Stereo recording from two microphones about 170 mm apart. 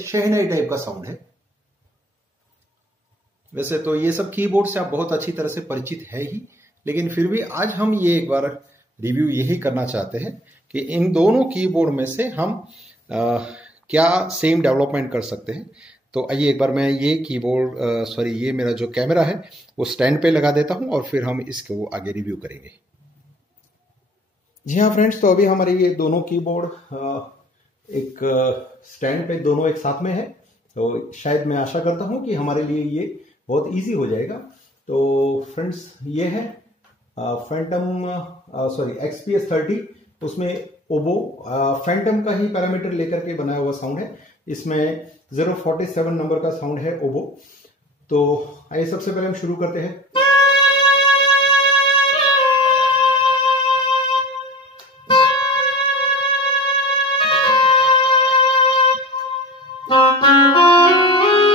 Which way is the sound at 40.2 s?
40° left (ahead or behind).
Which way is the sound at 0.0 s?
15° right (ahead or behind).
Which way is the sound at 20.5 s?
5° right (ahead or behind).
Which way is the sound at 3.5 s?
10° right (ahead or behind).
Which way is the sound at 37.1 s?
40° left (ahead or behind).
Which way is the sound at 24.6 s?
50° left (ahead or behind).